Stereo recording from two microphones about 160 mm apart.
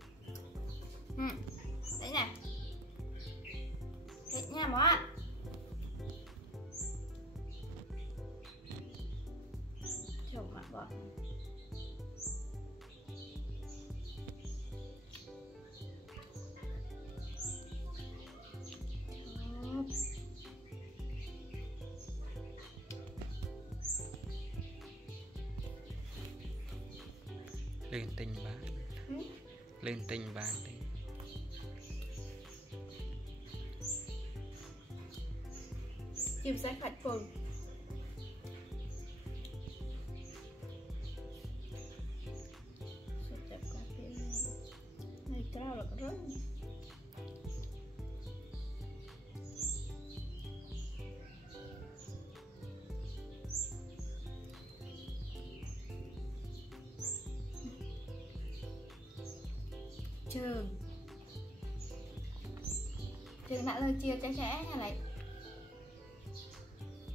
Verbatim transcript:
Ừ. Đấy nè. Thịt nha mọi bạn. Coba buat. Lên tinh bán. Ừ? Lên tinh bán đi. Chim sát phạt phường. Setiap kaki này cao là rất. Trường Trường đã lời chia chẽ chẽ nha lại.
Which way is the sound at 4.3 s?
25° left (ahead or behind).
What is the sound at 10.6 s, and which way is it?
Music, centre (ahead or behind).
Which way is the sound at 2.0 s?
25° left (ahead or behind).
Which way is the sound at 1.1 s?
Centre (ahead or behind).